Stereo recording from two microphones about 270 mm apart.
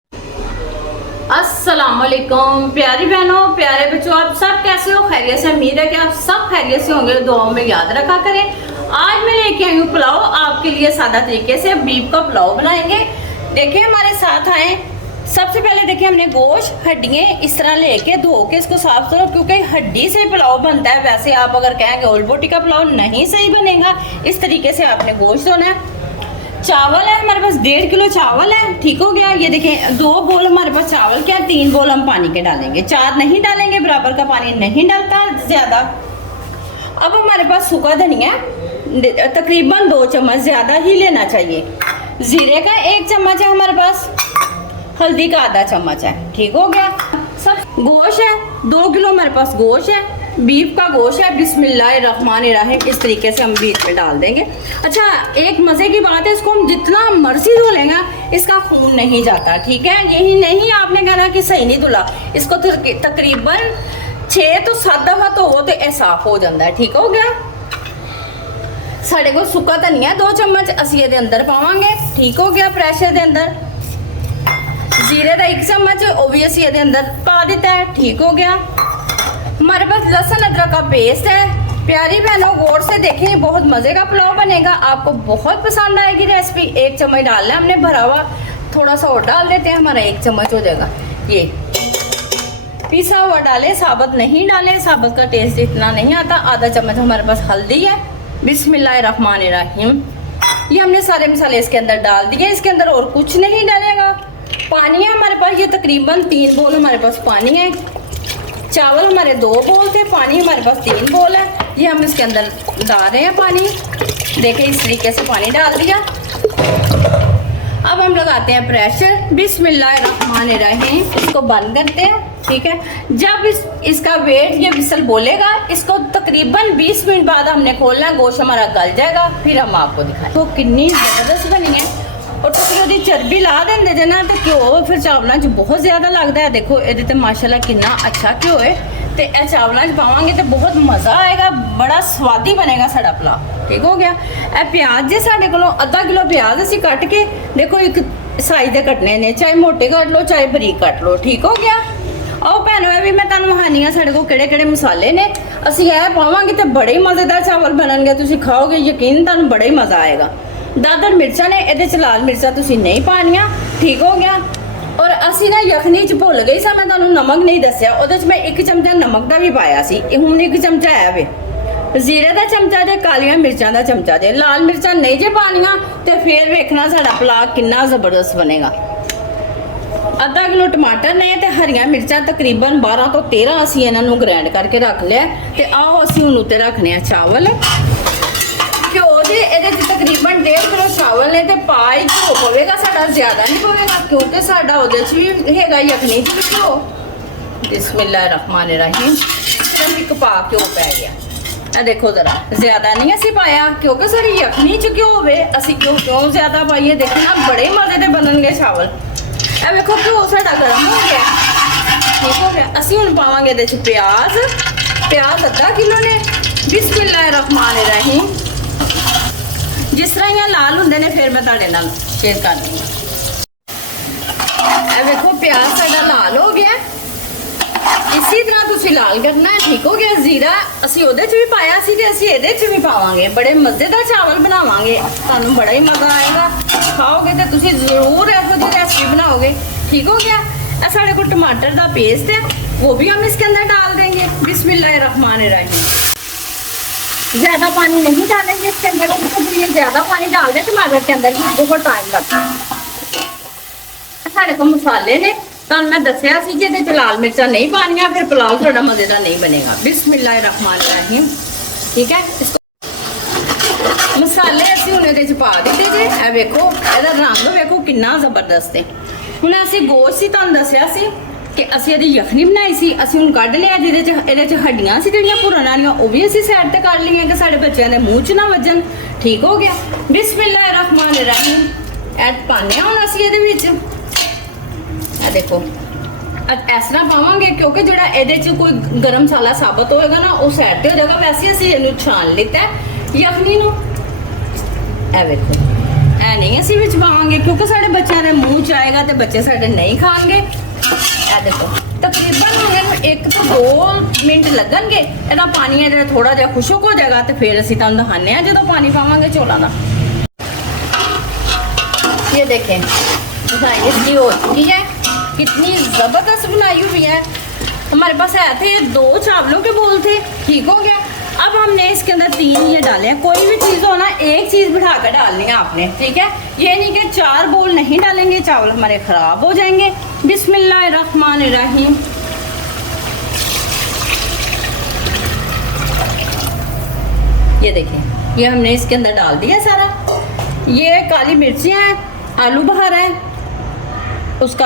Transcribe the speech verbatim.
अस्सलाम वालेकुम प्यारी बहनों प्यारे बच्चों, आप सब कैसे हो? खैरियत से? उम्मीद है कि आप सब खैरियत से होंगे। दुआओं में याद रखा करें। आज मैं लेके आई हूँ पुलाव आपके लिए सादा तरीके से बीफ का पुलाव बनाएंगे। देखिए हमारे साथ आए। सबसे पहले देखिए हमने गोश्त हड्डियाँ इस तरह लेके धो के इसको साफ करो, क्योंकि हड्डी से पुलाव बनता है। वैसे आप अगर कहेंगे ओल्ड बोटी का पुलाव नहीं सही बनेगा। इस तरीके से आपने गोश्त धोना है। चावल है हमारे पास डेढ़ किलो चावल है, ठीक हो गया। ये देखें दो बोल हमारे पास चावल के, तीन बोल हम पानी के डालेंगे, चार नहीं डालेंगे, बराबर का पानी नहीं डालता ज्यादा। अब हमारे पास सूखा धनिया तकरीबन दो चम्मच, ज्यादा ही लेना चाहिए। जीरे का एक चम्मच है हमारे पास, हल्दी का आधा चम्मच है, ठीक हो गया। सब गोश्त है, दो किलो हमारे पास गोश्त है, बीफ का गोश्त है। बिस्मिल्लाहिर्रहमानिर्रहीम इस तरीके से हम बीफ में डाल देंगे। अच्छा एक मज़े की बात है, इसको हम जितना मर्जी धो लेंगे इसका खून नहीं जाता, ठीक है। यही नहीं आपने कहना कि सही नहीं धुला, इसको तकरीबन छः तो सात दफा तो वो तो साफ हो जाता है, ठीक हो गया। साढ़े को सुक्का धनिया दो चम्मच असी दे अंदर पावांगे, ठीक हो गया। प्रेशर के अंदर जीरे का एक चम्मच वो भी असी दे अंदर पा दिता है, ठीक हो गया। हमारे पास लहसुन अदरक का पेस्ट है। प्यारी बहनों गौर से देखें, बहुत मज़े का पुलाव बनेगा, आपको बहुत पसंद आएगी रेसिपी। एक चम्मच डालना है हमने भरा हुआ, थोड़ा सा और डाल देते हैं, हमारा एक चम्मच हो जाएगा। ये पिसा हुआ डालें, साबुत नहीं डालें, साबुत का टेस्ट इतना नहीं आता। आधा चम्मच हमारे पास हल्दी है। बिस्मिल्लाहिर्रहमानिर्रहीम ये हमने सारे मसाले इसके अंदर डाल दिए। इसके अंदर और कुछ नहीं डालेगा। पानी है हमारे पास, ये तकरीबन तीन बोल हमारे पास पानी है। चावल हमारे दो बोल थे, पानी हमारे पास तीन बोल है। ये हम इसके अंदर डाल रहे हैं पानी। देखिए इस तरीके से पानी डाल दिया। अब हम लगाते हैं प्रेशर। बिस्मिल्लाहिर्रहमानिर्रहीम इसको बंद करते हैं, ठीक है। जब इस इसका वेट ये विसल बोलेगा, इसको तकरीबन बीस मिनट बाद हमने खोलना है। गोश्त हमारा गल जाएगा, फिर हम आपको दिखाएं। तो कितनी ज़बरदस्त बनी है। और थोड़ी चर्बी ला देंगे जना तो घ्यो फिर चावलों च बहुत ज़्यादा लगता है। देखो ये माशाल्लाह कितना अच्छा घ्यो है, तो यह चावलों च पावांगे तो बहुत मज़ा आएगा, बड़ा स्वादी बनेगा साड़ा पुलाव, ठीक हो गया। यह प्याज जे साढ़े को अद्धा किलो प्याज असी कट के देखो एक साइज के कटने ने, चाहे मोटे कट लो चाहे बरीक कट लो, ठीक हो गया। आओ भैनों भी मैं तुहानूं वहानी हाँ साढ़े को किहड़े किहड़े मसाले ने, असी यह पावांगे तो बड़े ही मज़ेदार चावल बनणगे। तुसीं खाओगे यकीन तुहानूं बड़ा ही मज़ा आएगा। दादर मिर्चा ने ये लाल मिर्चा तुसी नहीं पानिया, ठीक हो गया। और असी ना यखनी च भुल गई सा, मैं तुहानूं नमक नहीं दसिया, उहदे च मैं एक चमचा नमक का भी पाया सी, हुण एक चमचा है वे जीरे का चमचा जे, कालियां मिर्चां का चमचा जे, लाल मिर्चा नहीं जे पानिया तो फिर वेखना साडा पुलाव कितना ज़बरदस्त बनेगा। ਅੱਧਾ किलो टमाटर ने ते हरियां मिर्चां तकरीबन बारह तो तेरह असीं इन्हां नूं ग्राइंड करके रख लिया। ते आओ असीं हुण उत्ते रखने आ चावल। घ्यो दे इहदे च तकरीबन डेढ़ किलो चावल ने ते पाई घ्यो पवेगा साडा, ज़्यादा नहीं पवेगा क्योंकि साडा उहदे च भी हैगा यखनी च भी घ्यो। बिस्मिल्लाहिर्रहमानिर्रहीम। सिर्फ एक पा घ्यो पै गया। आ देखो जरा ज़्यादा नहीं असी पाया क्योंकि साडी यखनी च घ्यो होवे, असी घ्यो क्यों ज़्यादा पाइए। देखो ना बड़े मज़े दे बनणगे चावल। ਇਹ ਵੇਖੋ ਘਿਓ ਸਾਡਾ ਗਰਮ ਹੋ ਗਿਆ, ਠੀਕ ਹੋ ਗਿਆ। ਅਸੀਂ ਹੁਣ ਪਾਵਾਂਗੇ ਇਹਦੇ 'ਚ ਪਿਆਜ਼। ਪਿਆਜ਼ ਅੱਧਾ ਕਿਲੋ ਨੇ। ਬਿਸਮਿल्लाहिर्रहमानिर्रहीम। ਜਿਸ ਤਰ੍ਹਾਂ ਇਹ ਲਾਲ ਹੁੰਦੇ ਨੇ ਫਿਰ ਮੈਂ ਤੁਹਾਡੇ ਨਾਲ ਸ਼ੇਅਰ ਕਰਦੀ ਹਾਂ। ਇਹ ਵੇਖੋ ਪਿਆਜ਼ ਸਾਡਾ ਲਾਲ ਹੋ ਗਿਆ। ਇਸੇ ਤਰ੍ਹਾਂ ਤੁਸੀਂ ਲਾਲ ਕਰਨਾ ਹੈ, ਠੀਕ ਹੋ ਗਿਆ। ਜ਼ੀਰਾ ਅਸੀਂ ਉਹਦੇ 'ਚ ਵੀ ਪਾਇਆ ਸੀ ਤੇ ਅਸੀਂ ਇਹਦੇ 'ਚ ਵੀ ਪਾਵਾਂਗੇ। ਬੜੇ ਮਜ਼ੇਦਾਰ ਚਾਵਲ ਬਣਾਵਾਂਗੇ, ਤੁਹਾਨੂੰ ਬੜਾ ਹੀ ਮਜ਼ਾ ਆਏਗਾ। ਖਾਓਗੇ ਤੇ ਤੁਸੀਂ ਜ਼ਰੂਰ ਇਹੋ ਜਿਹੀ रेसिपी बनाओगे, ठीक हो गया। साढ़े को टमाटर का पेस्ट है वो भी हम इसके अंदर डाल देंगे। बिस्मिल्लाहिर्रहमानिर्रहीम। ज़्यादा पानी नहीं डालेंगे इसके अंदर, क्योंकि ज़्यादा पानी डाल दें टमाटर के अंदर भी बहुत टाइम लगता है। साढ़े को मसाले ने तो मैं दसिया सी कि ये लाल मिर्चा नहीं पानिया फिर पुलाव थोड़ा मज़ेदार नहीं बनेगा। बिस्मिल्लाहिर्रहमानिर्रहीम, ठीक है। इसको मसाले असीं हुण इहदे च पा दित्ते जे। ए वेखो इहदा रंग वेखो कितना जबरदस्त है। हुण असीं गोश्त ही तुहानूं दस्सिया सी कि असीं इहदी यखनी बनाई सी, असीं हुण कढ लिया। जिहदे च इहदे च हड्डियां सी जिहड़ियां भुरन वालियां वो भी असीं साइड ते कर लईआं कि साडे बच्चों दे मूँह च ना वजन, ठीक हो गया। बिस्मिल्लाहिर्रहमानिर्रहीम। ऐड पाने हुण असीं इहदे विच। आ देखो इस तरह पावांगे क्योंकि जो ये कोई गर्म मसाला साबित होएगा ना वो साइड पर हो जाएगा। वैसे असीं इहनूं छान लिता है यखनी नूं। ए वेखो ए नहीं असीं विच पावांगे क्योंकि साडे बच्चों के मूँह च आएगा तो बच्चे साडे नहीं खाएंगे। ए देखो तकरीबन एक तो दो मिनट लगनगे। इहदा पानी है जो थोड़ा जिहा खुशक हो जाएगा तो फिर असीं तुहानूं दिखाने आ जो पानी पावांगे चौलां दा। ये देखें इसकी हो चुकी है, कितनी ज़बरदस्त बनाई हुई है। हमारे पास आए थे दो चावलों के बोल थे, ठीक हो गया। अब हमने इसके अंदर तीन ये डाले हैं। कोई भी चीज़ हो ना एक चीज़ बिठा कर डालनी है आपने, ठीक है। ये नहीं कि चार बोल नहीं डालेंगे, चावल हमारे ख़राब हो जाएंगे। बिस्मिल्लाहिर्रहमानिर्रहीम। ये देखें ये हमने इसके अंदर डाल दिया सारा। ये काली मिर्चियाँ हैं, आलू बहारा है, उसका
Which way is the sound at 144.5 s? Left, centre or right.
Left.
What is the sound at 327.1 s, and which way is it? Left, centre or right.
A woman's voice, left.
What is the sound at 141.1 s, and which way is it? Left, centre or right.
A woman's voice, left.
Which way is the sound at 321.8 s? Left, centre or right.
Left.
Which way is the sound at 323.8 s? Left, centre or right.
Left.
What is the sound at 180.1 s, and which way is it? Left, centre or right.
A woman's voice, left.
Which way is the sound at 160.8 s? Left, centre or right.
Left.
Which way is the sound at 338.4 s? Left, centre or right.
Left.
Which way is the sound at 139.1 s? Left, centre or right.
Left.